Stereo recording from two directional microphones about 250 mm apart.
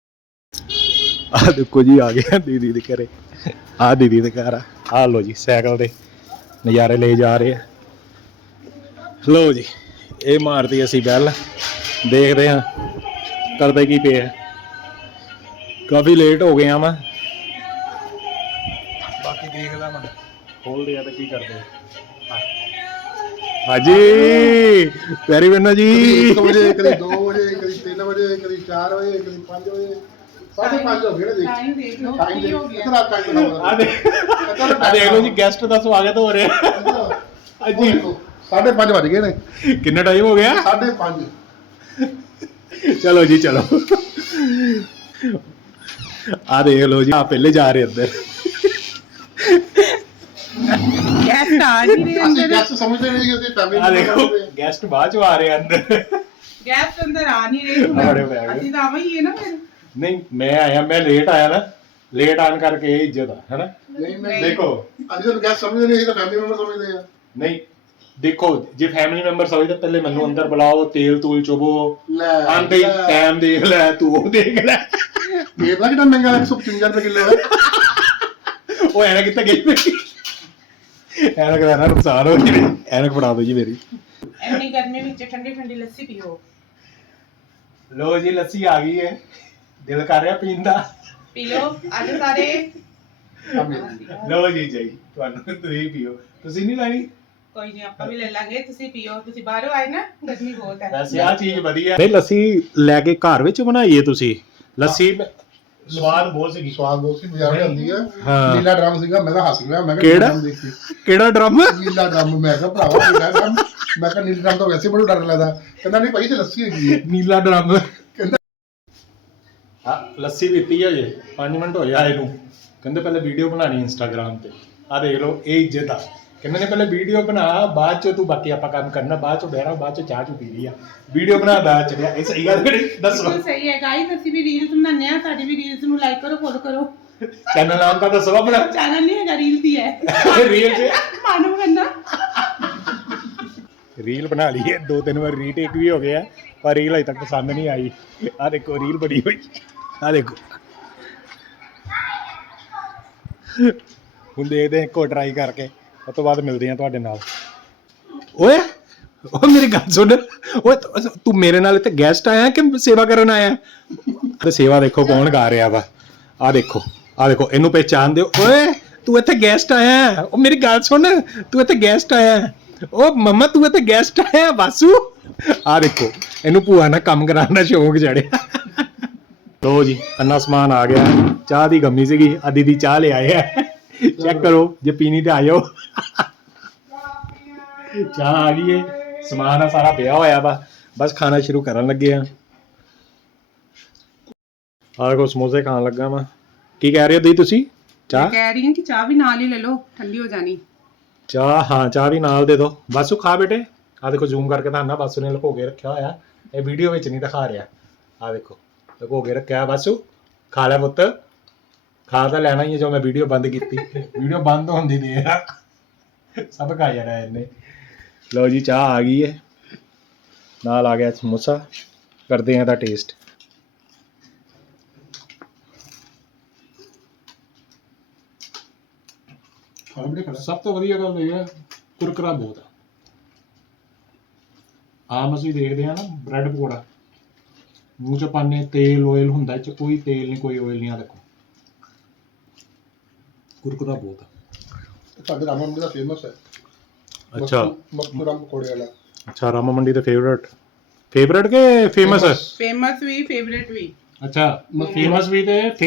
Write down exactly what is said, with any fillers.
ਆ ਦੇਖੋ ਜੀ ਆ ਗਿਆ ਦੀਦੀ ਦੇ ਘਰੇ, ਆ ਦੀਦੀ ਦੇ ਘਰ ਆ। ਆ ਲੋ ਜੀ ਸਾਈਕਲ ਦੇ ਨਜ਼ਾਰੇ ਲੈ ਜਾ ਰਹੇ ਆ। ਲੋ ਜੀ ਇਹ ਮਾਰਦੀ ਅਸੀਂ ਬੈਲ, ਦੇਖਦੇ ਹਾਂ ਕਰਦੇ ਕੀ ਪਿਆ। ਕਾਫੀ ਲੇਟ ਹੋ ਗਿਆ ਮੈਂ, ਬਾਕੀ ਦੇਖਦਾ ਮੈਂ ਖੋਲਦੇ ਆ ਤਾਂ ਕੀ ਕਰਦੇ ਆ। ਹਾਂਜੀ ਪਿਆਰੀ ਬਹਿਣਾ ਜੀ, ਇੱਕ ਵਜੇ ਕਦੀ ਦੋ ਵਜੇ ਕਦੀ ਤਿੰਨ ਵਜੇ ਕਦੀ ਚਾਰ ਵਜੇ ਕਦੀ ਪੰਜ ਵਜੇ ਸਾਢੇ ਪੰਜ ਹੋ ਗਏ। ਟਾਈਮ ਦੇਖ ਲਓ ਕੀ ਹੋ ਗਿਆ। ਕਿੰਨਾ ਟਾਈਮ ਹੋਇਆ ਆ ਦੇਖ ਆ ਦੇਖ ਲਓ ਜੀ ਗੈਸਟ ਦਾ ਸਵਾਗਤ ਹੋ ਰਿਹਾ ਹਾਂਜੀ। ਸਾਢੇ ਪੰਜ ਵੱਜ ਗਏ ਨੇ। ਕਿੰਨਾ ਟਾਈਮ ਹੋ ਗਿਆ? ਸਾਢੇ ਪੰਜ। ਚਲੋ ਜੀ ਚਲੋ ਆ ਦੇਖ ਲਓ ਜੀ ਆ ਪਹਿਲੇ ਜਾ ਰਹੇ ਅੰਦਰ। ਗੈਸਟ ਆ ਨਹੀਂ ਰਹੇ ਅੰਦਰ, ਗੈਸਟ ਸਮਝਦੇ ਨਹੀਂ ਕਿ ਅਸੀਂ ਟਾਈਮ। ਆ ਦੇਖੋ ਗੈਸਟ ਬਾਅਦ ਚ ਆ ਰਹੇ ਅੰਦਰ, ਗੈਸਟ ਅੰਦਰ ਆ ਨਹੀਂ ਰਹੇ। ਅਸੀਂ ਤਾਂ ਆਵਾਂ ਹੀ ਹੈ ਨਾ ਫਿਰ। ਨਹੀਂ ਮੈਂ ਆਇਆ, ਮੈਂ ਲੇਟ ਆਇਆ ਨਾ, ਲੇਟ ਆਣ ਕਰਕੇ ਇਹ ਇੱਜ਼ਤ ਆ ਹੈਨਾ। ਨਹੀਂ ਦੇਖੋ ਅੱਜ ਤਾਂ ਗੈਸਟ ਸਮਝਦੇ ਨਹੀਂ, ਤਾਂ ਫੈਮਿਲੀ ਮੈਂਬਰ ਸਮਝਦੇ ਆ। ਨਹੀਂ ਦੇਖੋ ਜੇ ਫੈਮਿਲੀ ਮੈਂਬਰ ਸਮਝਦੇ ਪਹਿਲੇ ਮੈਨੂੰ ਅੰਦਰ ਬੁਲਾਓ, ਤੇਲ ਤੂਲ ਚੁਬੋ, ਆਂਦੇ ਹੀ ਟਾਈਮ ਦੇਖ ਲੈ, ਤੂੰ ਦੇਖ ਲੈ। ਤੇਲ ਦਾ ਕਿੰਨਾ ਮਹਿੰਗਾ ਇੱਕ ਸੌ ਪਚਵੰਜਾ ਰੁਪਏ ਕਿਲੋ ਹੈ। ਉਹ ਐਨਕ ਕਿੱਥੇ ਗਈ? ਐਨਕ ਦਾ ਨਾ ਨੁਕਸਾਨ ਹੋ ਗਿਆ। ਐਨਕ ਬਣਾ ਦੋ ਜੀ ਮੇਰੀ। ਇੰਨੀ ਗਰਮੀ ਵਿੱਚ ਠੰਡੀ ਠੰਡੀ ਲੱਸੀ ਪੀਓ। ਲੋ ਜੀ ਲੱਸੀ ਆ ਗਈ ਹੈ, ਦਿਲ ਕਰ ਰਿਹਾ ਪੀਣ ਦਾ, ਪੀ ਲਓ ਅੱਜ ਸਾਰੇ। ਲੋ ਜੀ ਜੀ ਤੁਹਾਨੂੰ ਤੁਸੀਂ ਪੀਓ, ਤੁਸੀਂ ਨਹੀਂ ਲੈਣੀ ਕੋਈ ਨਹੀਂ ਆਪਾਂ ਵੀ ਲੈ ਲਾਂਗੇ, ਤੁਸੀਂ ਪੀਓ। ਤੁਸੀਂ ਬਾਹਰੋਂ ਆਏ ਨਾ, ਗਰਮੀ ਬਹੁਤ ਹੈ। ਵੈਸੇ ਆ ਚੀਜ਼ ਵਧੀਆ ਨਹੀਂ। ਲੱਸੀ ਲੈ ਕੇ ਘਰ ਵਿੱਚ ਬਣਾਈਏ ਤੁਸੀਂ ਲੱਸੀ, ਸਵਾਦ ਬਹੁਤ ਸੀ, ਸਵਾਦ ਬਹੁਤ ਸੀ। ਬਾਜ਼ਾਰ ਵਿੱਚ ਆਉਂਦੀ ਹੈ ਨੀਲਾ ਡਰਮ ਸੀਗਾ, ਮੈਂ ਤਾਂ ਹੱਸ ਗਿਆ। ਮੈਂ ਕਿਹਾ ਕਿਹੜਾ ਕਿਹੜਾ ਡਰਮ? ਨੀਲਾ ਡਰਮ। ਮੈਂ ਕਿਹਾ ਭਰਾਵਾ ਨੀਲਾ ਡਰਮ, ਮੈਂ ਕਿਹਾ ਨੀਲਾ ਡਰਮ ਤਾਂ ਵੈਸੇ ਬੜਾ ਡਰ ਲੱਗਦਾ। ਕਹਿੰਦਾ ਨਹੀਂ ਭਾਈ ਤੇ ਲੱਸੀ ਹੈਗੀ ਹੈ ਨੀਲਾ ਡਰਮ। ਕਹਿੰਦਾ ਆ ਲੱਸੀ ਪੀਤੀ ਹੈ ਜੇ ਪੰਜ ਮਿੰਟ ਹੋਏ ਆਏ ਨੂੰ। ਕਹਿੰਦੇ ਪਹਿਲੇ ਵੀਡੀਓ ਬਣਾਣੀ ਇੰਸਟਾਗ੍ਰਾਮ ਤੇ। ਆ ਦੇਖ ਲਓ ਇਹ ਇੱਜ਼ਤ ਆ। ਕਹਿੰਦੇ ਨੇ ਪਹਿਲੇ ਵੀਡੀਓ ਬਣਾ, ਬਾਅਦ ਚ ਤੂੰ ਬਾਕੀ ਆਪਾਂ ਕੰਮ ਕਰਨਾ, ਬਾਅਦ ਚ ਬਹਿਣਾ, ਬਾਅਦ ਚ ਚਾਹ ਚੂ ਪੀ ਲਈ ਆ, ਵੀਡੀਓ ਬਣਾ ਬਾਅਦ ਚ। ਇਹ ਸਹੀ ਗੱਲ ਨਹੀਂ? ਦੱਸੋ। ਸਹੀ ਹੈ ਗਾਇਸ, ਅਸੀਂ ਵੀ ਰੀਲਸ ਬਣਾਉਂਦੇ ਆ, ਸਾਡੀ ਵੀ ਰੀਲਸ ਨੂੰ ਲਾਈਕ ਕਰੋ, ਫੋਲੋ ਕਰੋ। ਚੈਨਲ ਨਾਮ ਤਾਂ ਦੱਸੋ ਆਪਣਾ। ਚੈਨਲ ਨਹੀਂ ਹੈਗਾ, ਰੀਲ ਦੀ ਹੈ। ਰੀਲ ਚ ਮਾਨੋ ਕਰਨਾ। ਰੀਲ ਬਣਾ ਲਈ ਹੈ, ਦੋ ਤਿੰਨ ਵਾਰ ਰੀਟੇਕ ਵੀ ਹੋ ਗਿਆ, ਪਰ ਰੀਲ ਅਜੇ ਤੱਕ ਪਸੰਦ ਨਹੀਂ ਆਈ। ਆ ਦੇਖੋ ਰੀਲ ਬਣੀ ਹੋਈ, ਆ ਦੇਖੋ। ਹੁਣ ਦੇਖਦੇ ਹਾਂ ਇੱਕੋ ਟਰਾਈ ਕਰਕੇ, ਉਸ ਤੋਂ ਬਾਅਦ ਮਿਲਦੇ ਆ ਤੁਹਾਡੇ ਨਾਲ। ਓਏ ਉਹ ਮੇਰੀ ਗੱਲ ਸੁਣ, ਓਏ ਤੂੰ ਮੇਰੇ ਨਾਲ ਇੱਥੇ ਗੈਸਟ ਆਇਆ ਕਿ ਸੇਵਾ ਕਰਨ ਆਇਆ? ਤੇ ਸੇਵਾ ਦੇਖੋ ਕੌਣ ਗਾ ਰਿਹਾ ਵਾ। ਆ ਦੇਖੋ ਆ ਦੇਖੋ ਇਹਨੂੰ ਪਹਿਚਾਣ ਦਿਓ। ਓਏ ਤੂੰ ਇੱਥੇ ਗੈਸਟ ਆਇਆ? ਉਹ ਮੇਰੀ ਗੱਲ ਸੁਣ, ਤੂੰ ਇੱਥੇ ਗੈਸਟ ਆਇਆ? ਉਹ ਮੰਮਾ ਤੂੰ ਇੱਥੇ ਗੈਸਟ ਆਇਆ ਬਾਸੂ? ਆ ਦੇਖੋ ਇਹਨੂੰ ਭੂਆ ਨਾਲ ਕੰਮ ਕਰਾਉਣ ਦਾ ਸ਼ੌਂਕ ਚੜਿਆ। ਲੋ ਜੀ ਅੰਨਾ ਸਮਾਨ ਆ ਗਿਆ। ਚਾਹ ਦੀ ਕਮੀ ਸੀਗੀ, ਅੱਧੀ ਦੀ ਚਾਹ ਲੈ ਆਏ ਆ। ਚੈੱਕ ਕਰੋ, ਜੇ ਪੀਣੀ ਤੇ ਆ ਜਾਓ। ਚਾਹ ਆ ਗਈ ਹੈ, ਸਮਾਨ ਆ ਸਾਰਾ ਪਿਆ ਹੋਇਆ ਵਾ, ਬਸ ਖਾਣਾ ਸ਼ੁਰੂ ਕਰਨ ਲੱਗੇ ਆ। ਆ ਦੇਖੋ ਸਮੋਸੇ ਖਾਣ ਲੱਗਾ ਵਾ। ਕੀ ਕਹਿ ਰਹੇ ਹੋ ਦੀ ਤੁਸੀਂ? ਚਾਹ ਕਹਿ ਰਹੀ ਹਾਂ ਕਿ ਚਾਹ ਵੀ ਨਾਲ ਹੀ ਲੈ ਲਓ, ਠੰਡੀ ਹੋ ਜਾਣੀ। ਚਾਹ ਹਾਂ ਚਾਹ ਵੀ ਨਾਲ ਦੇ ਦੋ। ਬਾਸੂ ਖਾ ਬੇਟੇ। ਆ ਦੇਖੋ ਜ਼ੂਮ ਕਰਕੇ ਤਾਂ ਨਾ ਬਾਸੂ ਨੇ ਲੁਕੋ ਕੇ ਰੱਖਿਆ ਹੋਇਆ, ਇਹ ਵੀਡੀਓ ਵਿੱਚ ਨਹੀਂ ਦਿਖਾ ਰਿਹਾ। ਆ ਦੇਖੋ ਲੁਕੋ ਕੇ ਰੱਖਿਆ। ਬਾਸੂ ਖਾ ਲੈ ਪੁੱਤ, ਖਾ ਤਾਂ ਲੈਣਾ ਹੀ ਹੈ। ਜੋ ਮੈਂ ਵੀਡੀਓ ਬੰਦ ਕੀਤੀ, ਵੀਡੀਓ ਬੰਦ ਹੁੰਦੀ ਦੇ ਆ, ਸਭ ਖਾ ਜਾਣਾ ਇਹਨੇ। ਲਓ ਜੀ ਚਾਹ ਆ ਗਈ ਹੈ, ਨਾਲ ਆ ਗਿਆ ਸਮੋਸਾ। ਕਰਦੇ ਆ ਇਹਦਾ ਟੇਸਟ। ਸਭ ਤੋਂ ਵਧੀਆ ਗੱਲ ਇਹ ਹੈ ਕੁਰਕਰਾ ਬਹੁਤ ਆ। ਆਮ ਅਸੀਂ ਦੇਖਦੇ ਹਾਂ ਨਾ ਬ੍ਰੈਡ ਪਕੌੜਾ, ਮੂੰਹ ਚ ਪਾਣੇ, ਤੇਲ ਓਇਲ ਹੁੰਦਾ, ਇਹ ਚ ਕੋਈ ਤੇਲ ਨਹੀਂ, ਕੋਈ ਓਇਲ ਨਹੀਂ। ਆ ਦੇਖੋ ਕੁਰਕਰਾ ਬਹੁਤ ਆ। ਸਾਡੇ ਰਾਮਾ ਮੰਡੀ ਦਾ ਫੇਮਸ ਹੈ। ਅੱਛਾ ਮੱਖੂ ਰਾਮ ਪਕੌੜੇ ਵਾਲਾ। ਅੱਛਾ ਰਾਮਾ ਮੰਡੀ ਦਾ ਫੇਵਰਟ ਫੇਵਰਟ ਕੇ ਫੇਮਸ ਹੈ? ਫੇਮਸ ਵੀ ਫੇਵਰਟ ਵੀ। ਅੱਛਾ ਫੇਮਸ ਵੀ ਤੇ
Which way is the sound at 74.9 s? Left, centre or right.
Left.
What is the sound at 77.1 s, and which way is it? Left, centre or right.
Laughter, centre.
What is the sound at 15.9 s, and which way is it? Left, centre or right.
A man's voice, left.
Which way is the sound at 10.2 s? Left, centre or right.
Centre.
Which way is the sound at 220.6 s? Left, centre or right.
Centre.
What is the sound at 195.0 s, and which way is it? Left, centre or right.
Speech, centre.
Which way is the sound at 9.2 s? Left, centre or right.
Left.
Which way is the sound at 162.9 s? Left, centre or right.
Centre.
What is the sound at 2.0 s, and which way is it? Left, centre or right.
A man's voice, centre.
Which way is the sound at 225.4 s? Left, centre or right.
Right.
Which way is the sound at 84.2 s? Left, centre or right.
Centre.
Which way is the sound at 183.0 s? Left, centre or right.
Right.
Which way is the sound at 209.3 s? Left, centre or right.
Centre.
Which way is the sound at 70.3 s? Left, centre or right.
Centre.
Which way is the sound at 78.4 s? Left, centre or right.
Centre.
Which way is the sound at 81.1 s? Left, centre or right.
Left.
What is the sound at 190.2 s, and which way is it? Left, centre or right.
Speech, centre.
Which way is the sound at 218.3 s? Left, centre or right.
Centre.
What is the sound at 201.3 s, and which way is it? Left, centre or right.
Speech, centre.